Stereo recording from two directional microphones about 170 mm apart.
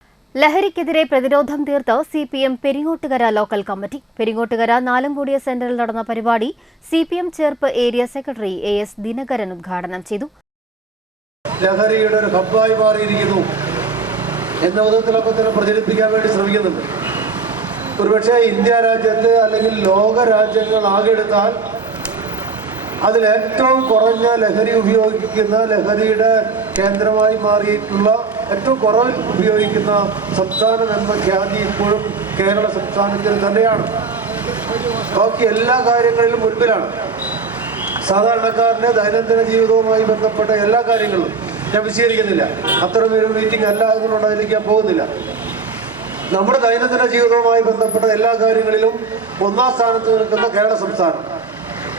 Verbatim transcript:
ലഹരിക്കെതിരെ പ്രതിരോധം തീർത്ത് C P M Peringottukara local committee. Peringottukara നാലംകൂടിയ സെന്ററിൽ നടന്ന പരിപാടി C P M Cherpu area secretary A S Dinakaran ഉദ്ഘാടനം ചെയ്തു. ലഹരിയുടെ ഒരു ഹബ്ബായി മാറിയിരിക്കുന്നു എന്ന വിധത്തിലൊക്കെ തന്നെ പ്രചരിപ്പിക്കാൻ വേണ്ടി ശ്രമിക്കുന്നുണ്ട്. ഒരുപക്ഷെ ഇന്ത്യ രാജ്യത്ത് അല്ലെങ്കിൽ ലോക രാജ്യങ്ങൾ ആകെടുത്താൽ അതിൽ ഏറ്റവും കുറഞ്ഞ ലഹരി ഉപയോഗിക്കുന്ന ലഹരിയുടെ കേന്ദ്രമായി മാറിയിട്ടുള്ള ഏറ്റവും കുറവ് ഉപയോഗിക്കുന്ന സംസ്ഥാനം എന്ന ഖ്യാതി ഇപ്പോഴും കേരള സംസ്ഥാനത്തിന് തന്നെയാണ്. ബാക്കി എല്ലാ കാര്യങ്ങളിലും മുൻപിലാണ്. സാധാരണക്കാരൻ്റെ ദൈനംദിന ജീവിതവുമായി ബന്ധപ്പെട്ട എല്ലാ കാര്യങ്ങളും ഞാൻ വിശദീകരിക്കുന്നില്ല. അത്തരമൊരു മീറ്റിംഗ് അല്ല എന്നുകൊണ്ട് അതിലേക്ക് ഞാൻ പോകുന്നില്ല. നമ്മുടെ ദൈനംദിന ജീവിതവുമായി ബന്ധപ്പെട്ട എല്ലാ കാര്യങ്ങളിലും ഒന്നാം സ്ഥാനത്ത് നിൽക്കുന്ന കേരള സംസ്ഥാനം.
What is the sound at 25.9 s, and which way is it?
A man's voice, 10° right (ahead or behind).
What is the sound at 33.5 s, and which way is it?
Speech, 20° right (ahead or behind).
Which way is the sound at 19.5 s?
10° right (ahead or behind).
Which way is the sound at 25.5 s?
30° right (ahead or behind).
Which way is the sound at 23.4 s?
10° right (ahead or behind).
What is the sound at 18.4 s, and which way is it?
Speech, 15° right (ahead or behind).